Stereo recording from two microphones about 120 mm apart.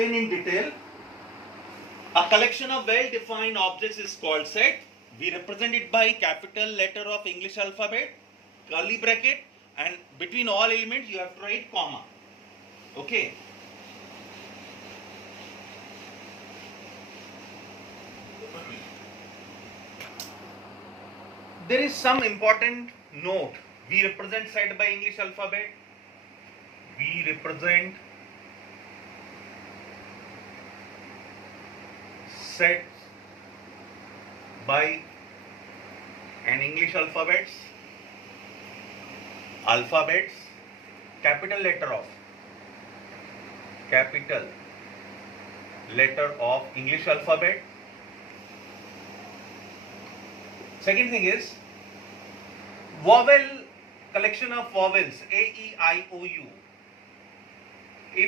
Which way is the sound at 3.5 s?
65° left (ahead or behind).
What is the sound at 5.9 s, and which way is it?
A man's voice, 55° left (ahead or behind).